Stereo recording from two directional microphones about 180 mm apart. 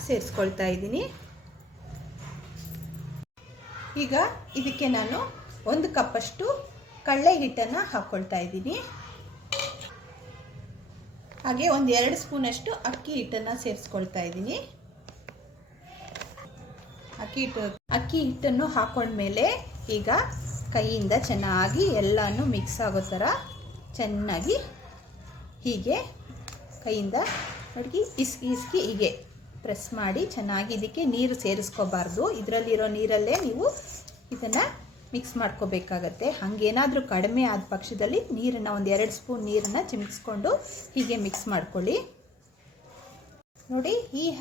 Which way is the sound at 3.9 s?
15° left (ahead or behind).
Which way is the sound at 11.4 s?
25° right (ahead or behind).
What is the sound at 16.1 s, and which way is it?
Music, 80° right.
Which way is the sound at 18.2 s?
20° left (ahead or behind).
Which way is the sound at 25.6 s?
20° left (ahead or behind).